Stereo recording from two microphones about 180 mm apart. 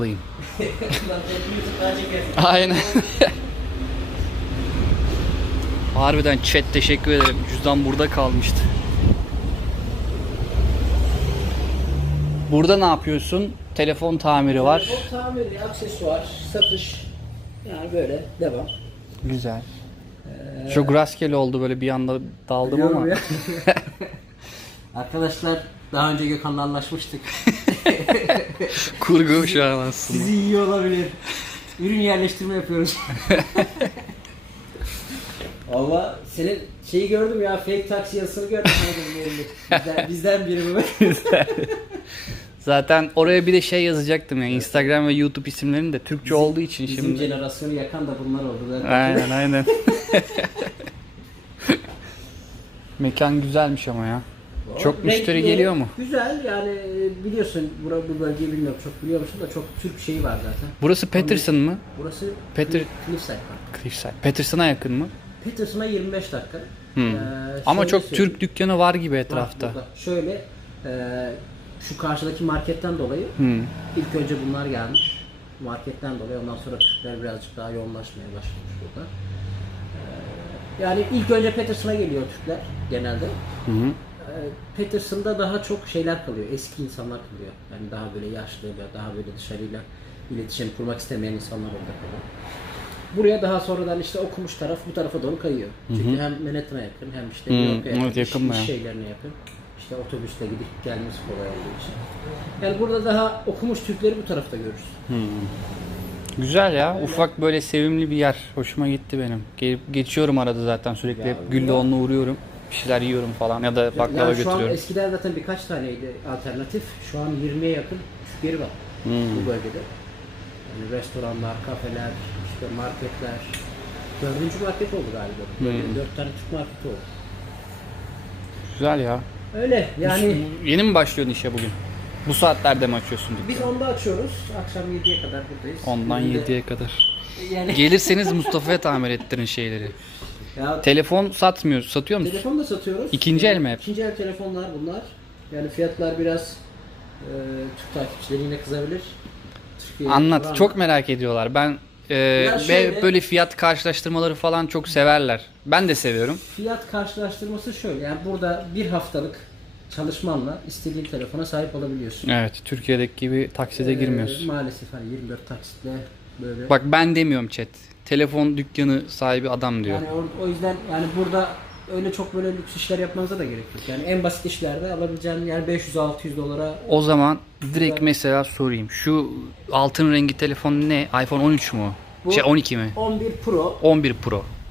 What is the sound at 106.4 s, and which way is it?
Speech, 10° right (ahead or behind).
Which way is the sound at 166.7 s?
Centre (ahead or behind).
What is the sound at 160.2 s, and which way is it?
Speech, 15° left (ahead or behind).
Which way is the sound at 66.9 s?
Centre (ahead or behind).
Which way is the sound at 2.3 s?
5° right (ahead or behind).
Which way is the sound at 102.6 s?
15° left (ahead or behind).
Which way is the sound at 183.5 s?
15° left (ahead or behind).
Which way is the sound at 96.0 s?
15° left (ahead or behind).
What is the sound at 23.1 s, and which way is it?
Speech, centre (ahead or behind).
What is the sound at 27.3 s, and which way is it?
Speech, centre (ahead or behind).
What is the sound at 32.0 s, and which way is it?
A man's voice, 15° left (ahead or behind).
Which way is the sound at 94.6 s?
15° left (ahead or behind).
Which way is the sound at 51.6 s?
10° right (ahead or behind).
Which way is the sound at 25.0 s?
10° left (ahead or behind).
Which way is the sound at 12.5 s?
5° right (ahead or behind).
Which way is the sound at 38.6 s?
Centre (ahead or behind).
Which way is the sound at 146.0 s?
25° left (ahead or behind).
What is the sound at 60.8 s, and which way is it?
A man's voice, centre (ahead or behind).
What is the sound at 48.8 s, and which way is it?
Speech, 5° right (ahead or behind).